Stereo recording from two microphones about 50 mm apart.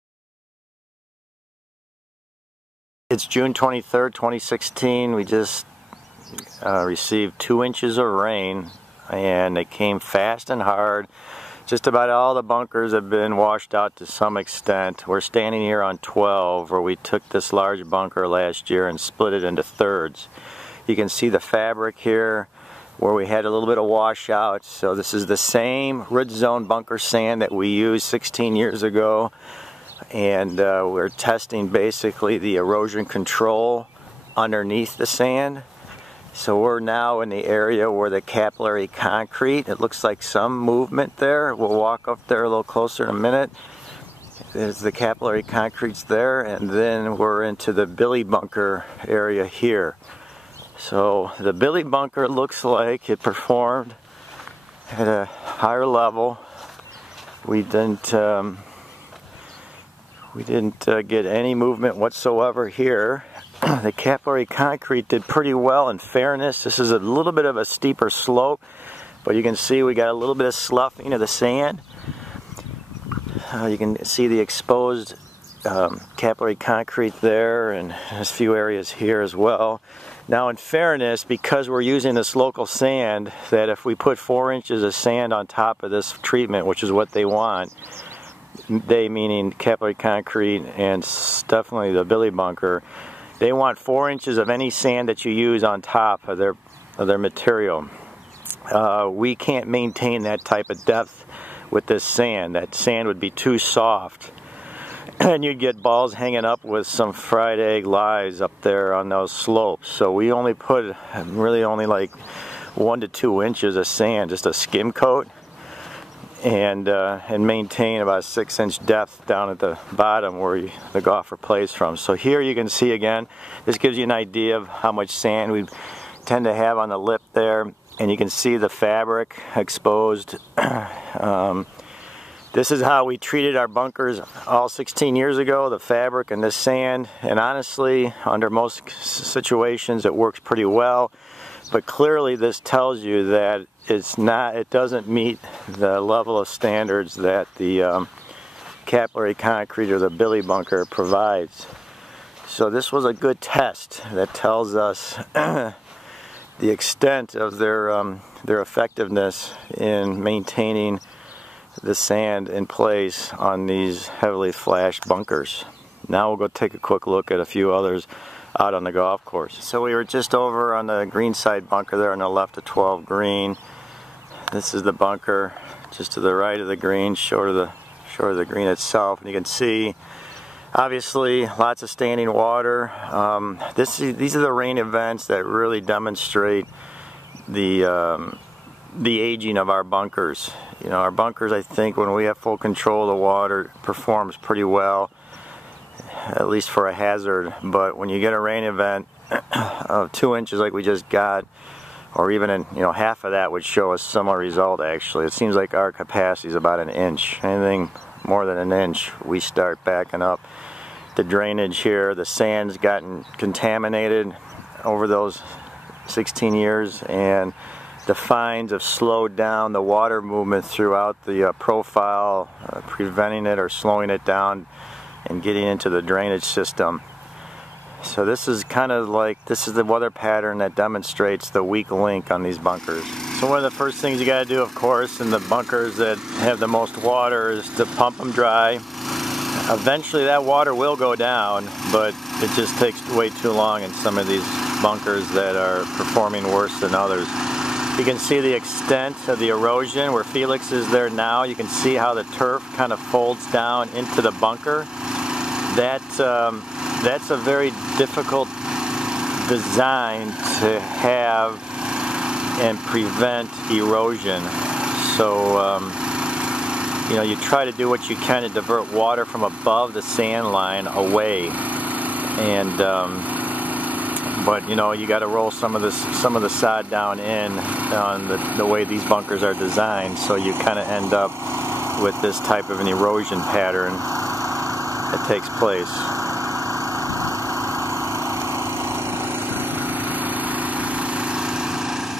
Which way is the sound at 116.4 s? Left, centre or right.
Right.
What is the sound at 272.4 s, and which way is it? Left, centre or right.
Speech, right.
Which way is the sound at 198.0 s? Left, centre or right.
Centre.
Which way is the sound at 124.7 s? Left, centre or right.
Centre.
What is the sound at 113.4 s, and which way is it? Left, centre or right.
Speech, right.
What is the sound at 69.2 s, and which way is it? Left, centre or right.
Speech, centre.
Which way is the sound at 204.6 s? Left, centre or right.
Right.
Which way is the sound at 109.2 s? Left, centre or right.
Right.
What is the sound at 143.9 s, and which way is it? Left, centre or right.
Speech, right.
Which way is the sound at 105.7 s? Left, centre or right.
Right.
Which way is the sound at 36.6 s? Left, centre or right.
Centre.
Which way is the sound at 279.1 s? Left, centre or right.
Right.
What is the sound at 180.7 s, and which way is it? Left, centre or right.
Speech, centre.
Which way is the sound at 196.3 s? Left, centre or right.
Centre.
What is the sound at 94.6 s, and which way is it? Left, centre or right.
Speech, right.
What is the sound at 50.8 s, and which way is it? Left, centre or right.
Speech, centre.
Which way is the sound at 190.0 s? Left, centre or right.
Centre.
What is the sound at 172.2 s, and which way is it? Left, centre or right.
Speech, centre.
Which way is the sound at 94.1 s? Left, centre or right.
Right.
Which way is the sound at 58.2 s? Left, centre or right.
Centre.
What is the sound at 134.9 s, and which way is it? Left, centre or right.
Speech, centre.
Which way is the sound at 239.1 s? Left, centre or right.
Centre.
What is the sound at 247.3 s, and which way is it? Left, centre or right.
Speech, centre.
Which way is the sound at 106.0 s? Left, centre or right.
Right.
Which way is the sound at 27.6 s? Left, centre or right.
Centre.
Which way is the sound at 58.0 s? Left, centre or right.
Right.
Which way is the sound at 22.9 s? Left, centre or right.
Centre.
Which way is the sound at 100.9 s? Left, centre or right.
Right.